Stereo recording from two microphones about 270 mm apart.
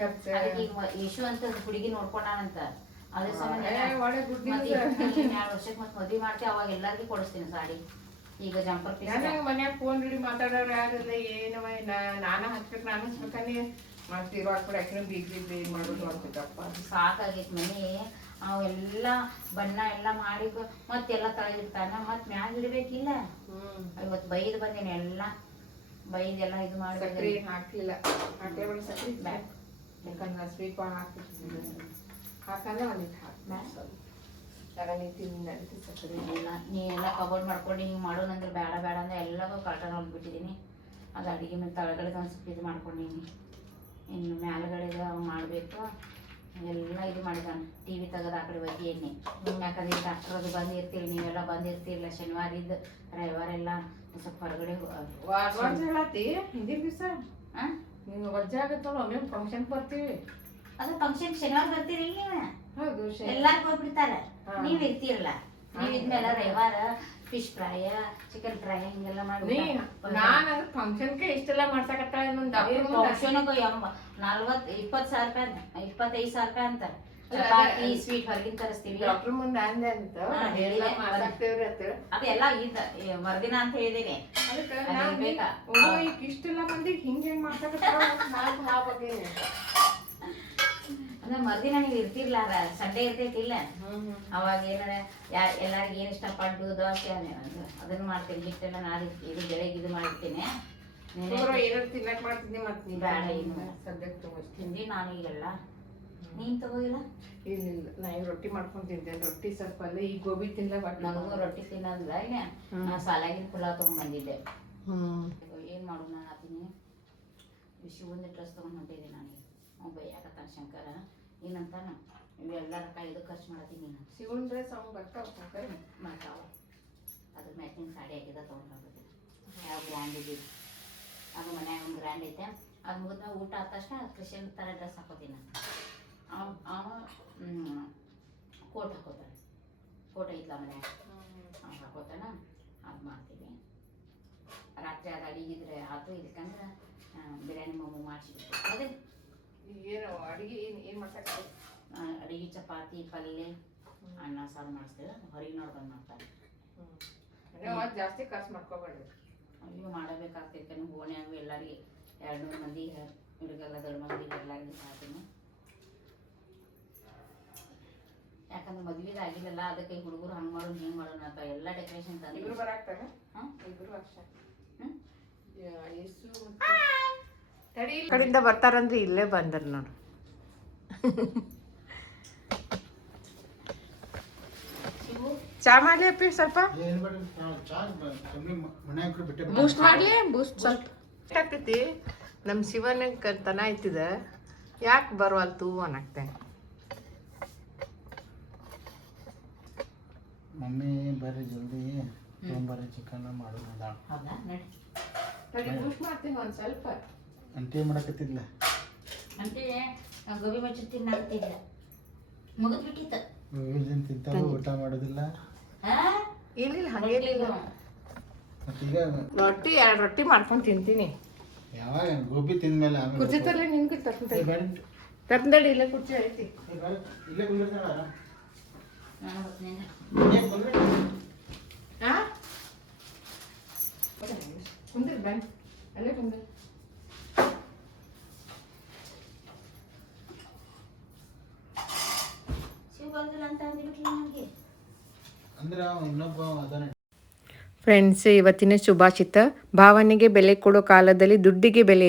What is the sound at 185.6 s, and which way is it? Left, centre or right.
A woman's voice, centre.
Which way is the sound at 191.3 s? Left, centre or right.
Centre.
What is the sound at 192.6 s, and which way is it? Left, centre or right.
A woman's voice, centre.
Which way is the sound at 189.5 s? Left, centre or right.
Centre.